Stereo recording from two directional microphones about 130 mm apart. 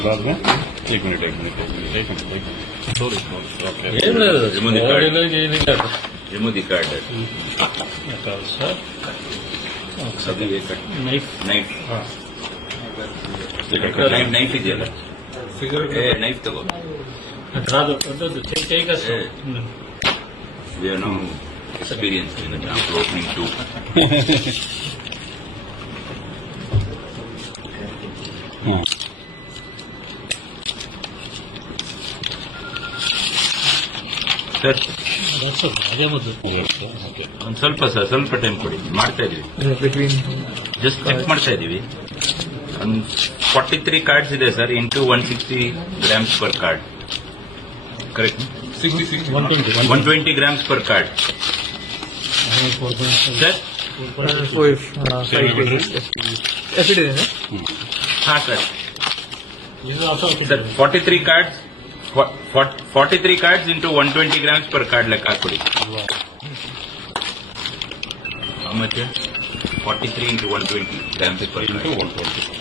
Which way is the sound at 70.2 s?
15° left (ahead or behind).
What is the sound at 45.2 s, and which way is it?
A man's voice, 10° right (ahead or behind).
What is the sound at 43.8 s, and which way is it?
A man's voice, 10° right (ahead or behind).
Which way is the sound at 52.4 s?
Centre (ahead or behind).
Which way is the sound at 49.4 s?
30° right (ahead or behind).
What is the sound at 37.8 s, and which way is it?
A man's voice, 10° right (ahead or behind).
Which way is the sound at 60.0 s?
50° right (ahead or behind).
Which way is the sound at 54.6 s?
20° right (ahead or behind).